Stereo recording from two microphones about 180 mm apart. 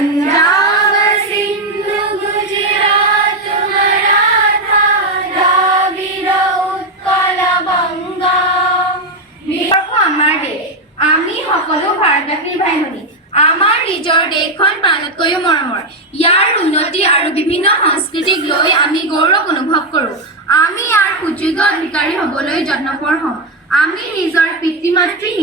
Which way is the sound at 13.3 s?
35° left (ahead or behind).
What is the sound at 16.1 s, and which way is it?
A woman's voice, 35° left (ahead or behind).